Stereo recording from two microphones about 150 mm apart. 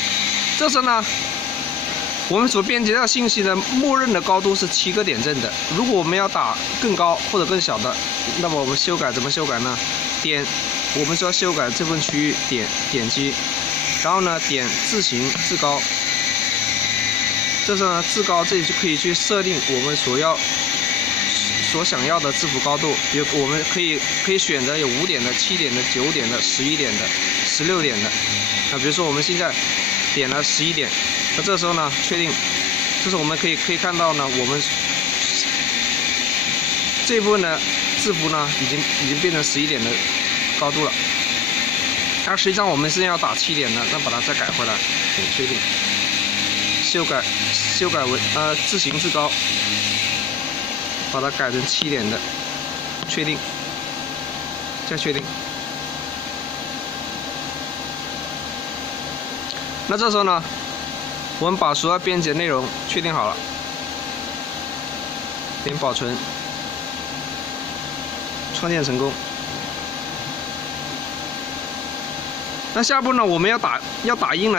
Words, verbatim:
这时呢，我们所编辑到信息的默认的高度是七个点阵的。如果我们要打更高或者更小的，那么我们修改怎么修改呢？点，我们说要修改这份区域，点点击，然后呢点字形至高。这时候呢至高这里就可以去设定我们所要所想要的字符高度，比如我们可以可以选择有五点的、七点的、九点的、十一点的、十六点的。那比如说我们现在点了十一点。那这时候呢，确定，就是我们可以可以看到呢，我们这部分的字符呢，已经已经变成十一点的高度了。那实际上我们是要打七点的，那把它再改回来，点确定，修改修改为呃字形至高，把它改成七点的，确定，再确定。那这时候呢？我们把所有编辑的内容确定好了，点保存，创建成功。那下一步呢，我们要打要打印了。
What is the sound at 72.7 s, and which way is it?
Speech, centre (ahead or behind).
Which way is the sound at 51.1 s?
10° left (ahead or behind).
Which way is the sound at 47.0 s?
15° left (ahead or behind).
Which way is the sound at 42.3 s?
5° left (ahead or behind).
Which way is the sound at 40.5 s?
15° left (ahead or behind).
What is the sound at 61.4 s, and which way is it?
Speech, 5° left (ahead or behind).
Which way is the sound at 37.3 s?
15° left (ahead or behind).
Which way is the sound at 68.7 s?
Centre (ahead or behind).